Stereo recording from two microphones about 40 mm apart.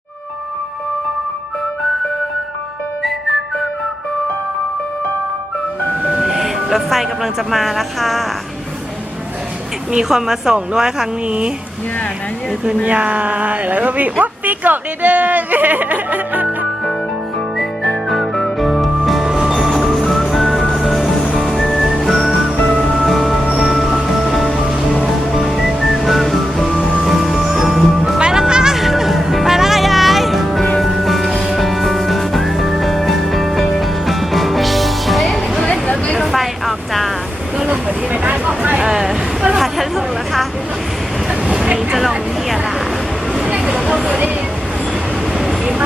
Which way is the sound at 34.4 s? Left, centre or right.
Centre.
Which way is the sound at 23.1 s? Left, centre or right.
Centre.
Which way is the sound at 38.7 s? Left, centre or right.
Centre.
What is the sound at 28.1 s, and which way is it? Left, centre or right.
Music, right.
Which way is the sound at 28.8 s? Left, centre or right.
Centre.